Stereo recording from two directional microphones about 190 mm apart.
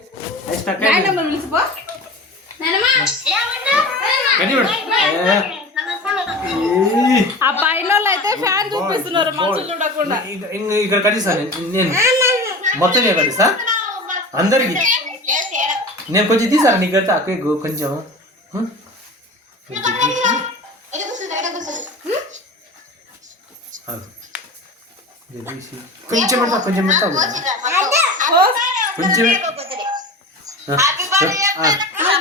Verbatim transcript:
నాయనమ్మ పిలిచిపో ఆ పైన అయితే ఫ్యాన్ చూపిస్తున్నారు మంచు చూడకుండా. ఇక్కడ కట్టిస్తా నేను మొత్తం నేను కట్టిస్తా అందరికి. నేను కొంచెం తీసాను నీకు కడితే అక్క కొంచెం కొంచెం పెడతా కొంచెం పెడతా కొంచెం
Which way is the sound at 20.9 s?
40° right (ahead or behind).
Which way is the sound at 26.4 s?
40° right (ahead or behind).